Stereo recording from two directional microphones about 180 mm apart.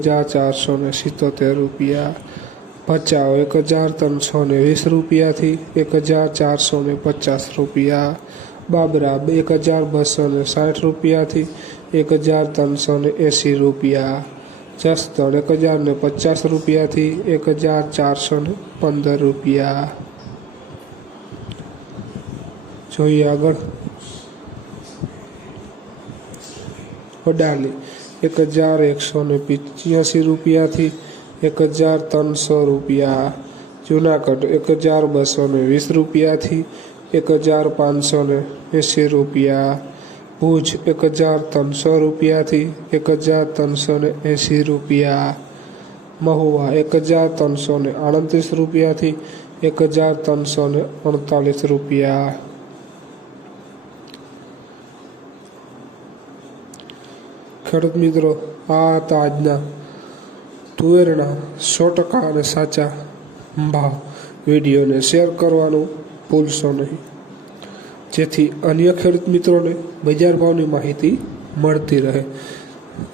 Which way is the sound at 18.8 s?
45° right (ahead or behind).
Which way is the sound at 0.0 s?
45° right (ahead or behind).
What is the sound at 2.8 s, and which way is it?
A man's voice, 45° right (ahead or behind).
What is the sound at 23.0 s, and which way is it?
Speech, 40° right (ahead or behind).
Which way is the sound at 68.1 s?
50° right (ahead or behind).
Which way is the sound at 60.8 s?
50° right (ahead or behind).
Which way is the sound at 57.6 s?
50° right (ahead or behind).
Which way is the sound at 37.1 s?
40° right (ahead or behind).